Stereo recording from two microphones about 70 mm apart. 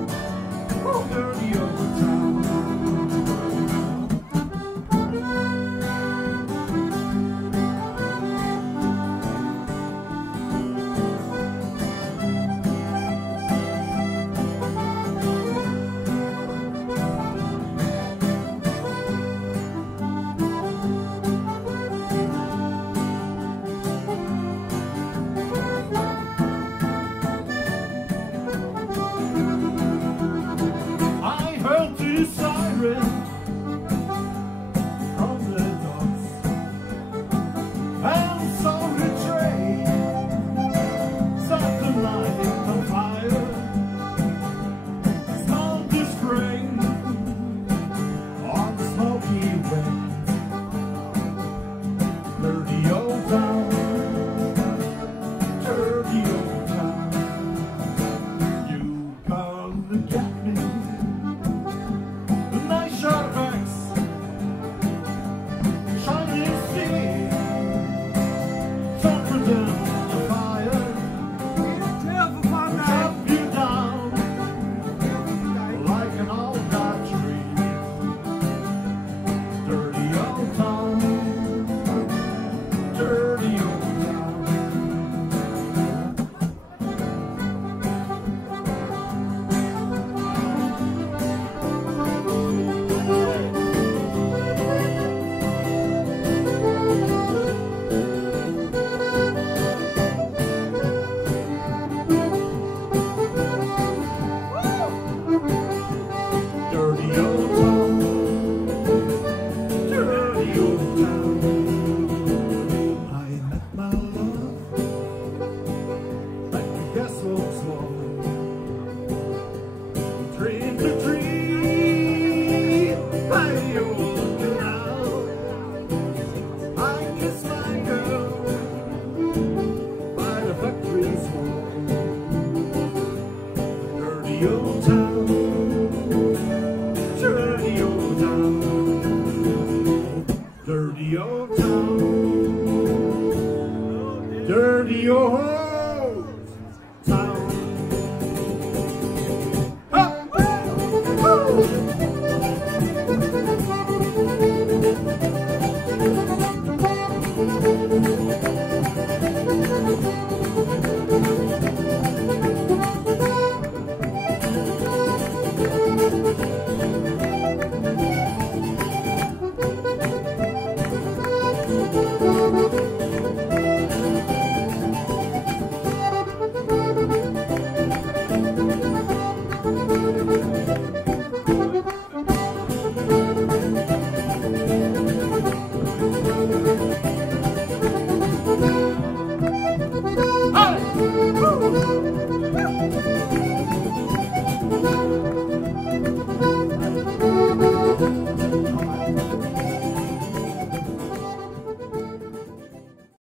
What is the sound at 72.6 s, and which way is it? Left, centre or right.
Music, left.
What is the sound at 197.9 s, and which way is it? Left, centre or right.
Music, right.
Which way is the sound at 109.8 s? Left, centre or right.
Right.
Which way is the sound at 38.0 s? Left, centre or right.
Right.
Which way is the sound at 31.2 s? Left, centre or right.
Right.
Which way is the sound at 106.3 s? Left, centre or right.
Right.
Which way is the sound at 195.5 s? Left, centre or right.
Right.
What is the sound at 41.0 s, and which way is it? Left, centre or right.
Music, right.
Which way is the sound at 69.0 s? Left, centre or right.
Right.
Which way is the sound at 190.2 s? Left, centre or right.
Right.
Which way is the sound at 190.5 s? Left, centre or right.
Right.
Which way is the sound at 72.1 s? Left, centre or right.
Left.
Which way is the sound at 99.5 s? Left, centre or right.
Right.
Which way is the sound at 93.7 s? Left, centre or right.
Right.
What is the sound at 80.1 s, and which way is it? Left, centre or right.
Music, right.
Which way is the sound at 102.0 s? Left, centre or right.
Right.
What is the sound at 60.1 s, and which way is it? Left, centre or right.
Music, right.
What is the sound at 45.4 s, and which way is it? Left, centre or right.
Music, right.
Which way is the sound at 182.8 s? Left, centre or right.
Right.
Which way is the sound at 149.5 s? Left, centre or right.
Right.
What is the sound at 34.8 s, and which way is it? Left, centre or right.
Music, right.